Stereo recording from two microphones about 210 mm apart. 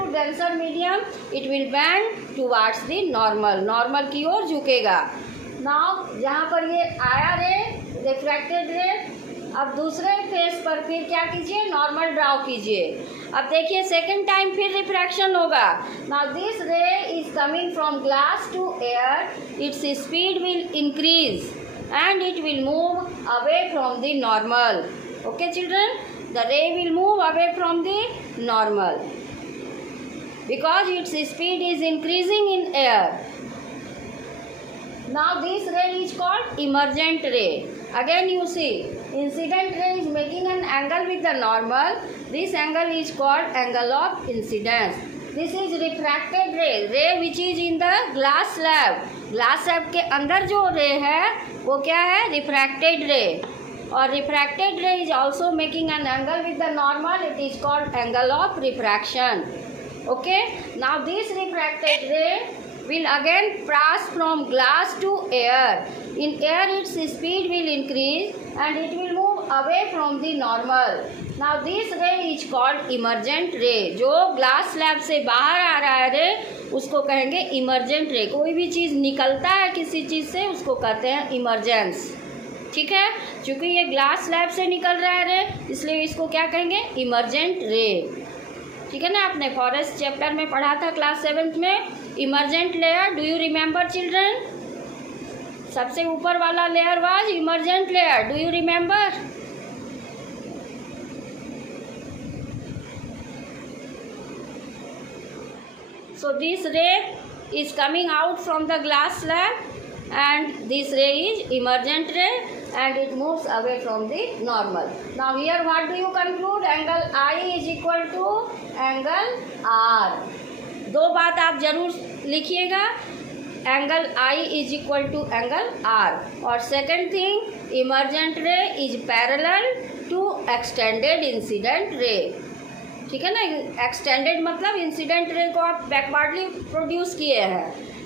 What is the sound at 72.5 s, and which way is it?
A woman's voice, 5° right (ahead or behind).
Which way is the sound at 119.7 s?
25° right (ahead or behind).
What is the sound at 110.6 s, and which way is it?
A woman's voice, 45° right (ahead or behind).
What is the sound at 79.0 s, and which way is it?
A woman's voice, 5° right (ahead or behind).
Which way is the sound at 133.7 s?
5° right (ahead or behind).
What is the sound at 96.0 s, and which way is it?
A woman's voice, 5° right (ahead or behind).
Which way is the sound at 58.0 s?
5° right (ahead or behind).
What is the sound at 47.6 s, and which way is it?
A woman's voice, 5° right (ahead or behind).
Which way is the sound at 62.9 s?
5° right (ahead or behind).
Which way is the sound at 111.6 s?
5° right (ahead or behind).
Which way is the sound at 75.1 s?
45° right (ahead or behind).